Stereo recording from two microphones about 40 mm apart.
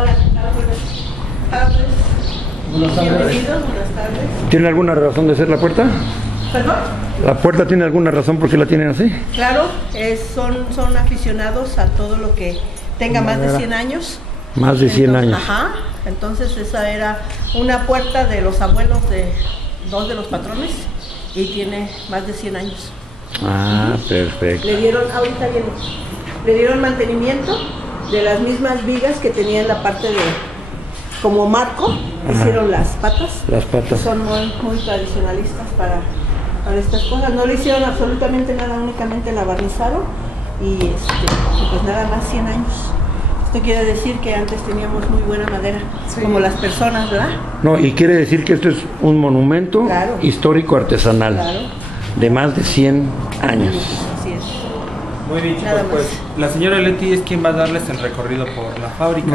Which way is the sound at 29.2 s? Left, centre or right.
Right.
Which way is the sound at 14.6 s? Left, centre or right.
Right.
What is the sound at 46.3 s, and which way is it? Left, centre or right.
Speech, right.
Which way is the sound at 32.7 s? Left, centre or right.
Right.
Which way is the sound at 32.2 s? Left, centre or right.
Right.